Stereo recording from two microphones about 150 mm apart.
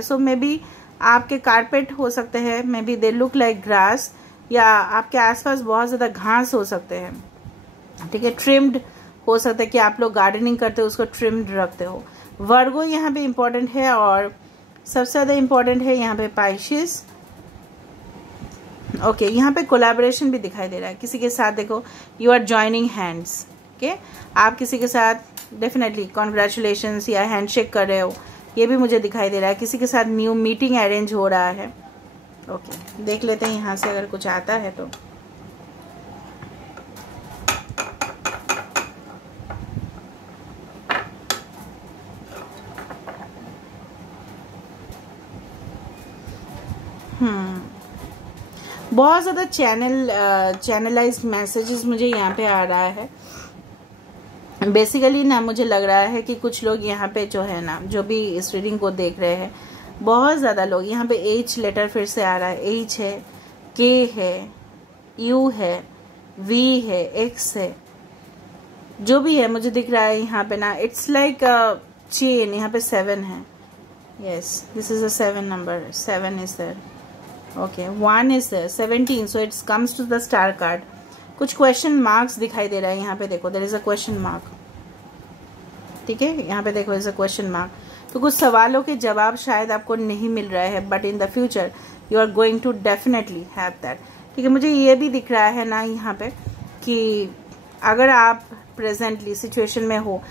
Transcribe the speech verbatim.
So may be आपके carpet हो सकते हैं, may be they look like grass, या आपके आसपास बहुत ज़्यादा घास हो सकते हैं, ठीक है, ट्रिम्ड हो सकता है कि आप लोग गार्डनिंग करते हो उसको ट्रिम्ड रखते हो। वर्गो यहाँ पे इम्पोर्टेंट है, और सबसे ज़्यादा इम्पोर्टेंट है यहाँ पे पाइशिस। ओके okay, यहाँ पे कोलैबोरेशन भी दिखाई दे रहा है किसी के साथ। देखो, you are joining hands, okay, आप किसी के साथ डेफिनेटली कॉन्ग्रेचुलेशंस या हैंडशेक कर रहे हो, ये भी मुझे दिखाई दे रहा है। किसी के साथ न्यू मीटिंग अरेंज हो रहा है। ओके okay, देख लेते हैं यहाँ से अगर कुछ आता है तो। हम्म बहुत ज़्यादा चैनल चैनलाइज्ड मैसेजेस मुझे यहाँ पे आ रहा है। बेसिकली ना मुझे लग रहा है कि कुछ लोग यहाँ पे जो है ना, जो भी इस रीडिंग को देख रहे हैं, बहुत ज़्यादा लोग यहाँ पे एच लेटर फिर से आ रहा है। एच है, के है, यू है, वी है, एक्स है, जो भी है मुझे दिख रहा है यहाँ पे ना, इट्स लाइक चेन। यहाँ पे सेवन है, yes this is a seven number, seven is there, okay, one is there, seventeen, so it's comes to the star card. कुछ क्वेश्चन मार्क्स दिखाई दे रहा है यहाँ पे, देखो there is a question mark, ठीक है, यहाँ पे देखो इज अ क्वेश्चन मार्क। तो कुछ सवालों के जवाब शायद आपको नहीं मिल रहे हैं, but in the future you are going to definitely have that, ठीक है। मुझे ये भी दिख रहा है ना यहाँ पे कि अगर आप प्रेजेंटली सिचुएशन में हो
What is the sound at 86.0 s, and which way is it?
A woman's voice, 25° left (ahead or behind).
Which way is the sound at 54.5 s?
20° left (ahead or behind).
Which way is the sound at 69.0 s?
25° left (ahead or behind).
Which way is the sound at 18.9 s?
20° left (ahead or behind).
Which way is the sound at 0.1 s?
15° left (ahead or behind).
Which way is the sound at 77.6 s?
30° left (ahead or behind).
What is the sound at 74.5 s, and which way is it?
A woman's voice, 30° left (ahead or behind).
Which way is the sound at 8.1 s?
20° left (ahead or behind).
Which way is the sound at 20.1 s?
15° left (ahead or behind).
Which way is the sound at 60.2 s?
20° left (ahead or behind).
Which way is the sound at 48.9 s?
30° left (ahead or behind).